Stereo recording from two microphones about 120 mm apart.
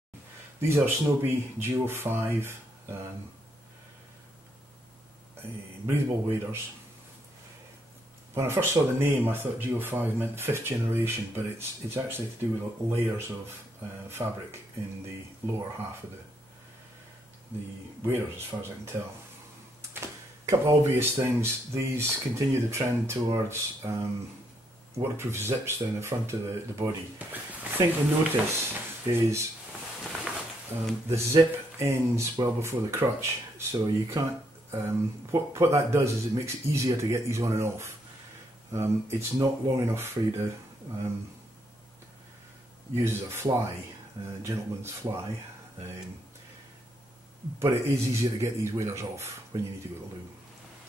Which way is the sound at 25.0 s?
20° right (ahead or behind).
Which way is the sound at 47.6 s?
20° right (ahead or behind).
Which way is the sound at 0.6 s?
20° right (ahead or behind).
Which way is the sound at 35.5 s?
25° right (ahead or behind).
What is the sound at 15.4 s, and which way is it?
Speech, 20° right (ahead or behind).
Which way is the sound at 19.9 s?
25° right (ahead or behind).